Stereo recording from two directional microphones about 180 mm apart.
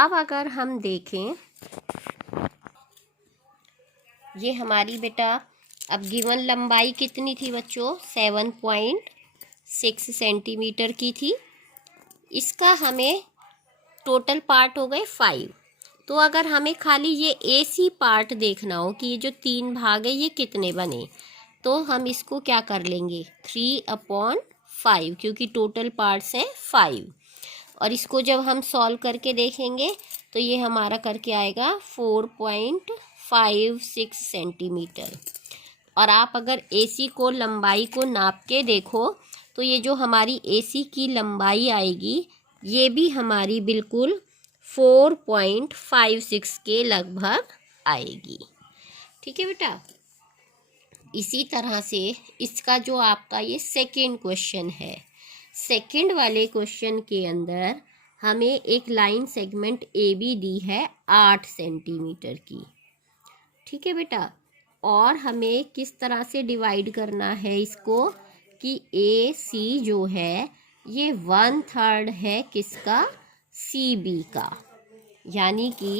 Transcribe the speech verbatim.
अब अगर हम देखें, ये हमारी बेटा अब गिवन लंबाई कितनी थी बच्चों, सेवन पॉइंट सिक्स सेंटीमीटर की थी। इसका हमें टोटल पार्ट हो गए फाइव। तो अगर हमें खाली ये ए सी पार्ट देखना हो कि ये जो तीन भाग है ये कितने बने, तो हम इसको क्या कर लेंगे, थ्री अपॉन फाइव, क्योंकि टोटल पार्ट्स हैं फाइव। और इसको जब हम सॉल्व करके देखेंगे तो ये हमारा करके आएगा four point five six centimetre. और आप अगर एसी को लंबाई को नाप के देखो तो ये जो हमारी एसी की लंबाई आएगी ये भी हमारी बिल्कुल फोर पॉइंट फाइव सिक्स के लगभग आएगी। ठीक है बेटा। इसी तरह से इसका जो आपका ये सेकंड क्वेश्चन है, सेकंड वाले क्वेश्चन के अंदर हमें एक line segment A be the है आठ सेंटीमीटर की। ठीक है बेटा। और हमें किस तरह से डिवाइड करना है इसको कि ए सी जो है ये वन थर्ड है किसका, सी बी का, यानी कि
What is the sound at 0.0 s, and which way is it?
A woman's voice, 15° right (ahead or behind).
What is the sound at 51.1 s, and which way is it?
A woman's voice, 55° right (ahead or behind).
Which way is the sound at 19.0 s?
30° right (ahead or behind).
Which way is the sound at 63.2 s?
55° right (ahead or behind).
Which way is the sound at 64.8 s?
50° right (ahead or behind).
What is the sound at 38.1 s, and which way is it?
A woman's voice, 35° right (ahead or behind).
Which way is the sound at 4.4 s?
35° right (ahead or behind).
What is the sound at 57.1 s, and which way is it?
A woman's voice, 55° right (ahead or behind).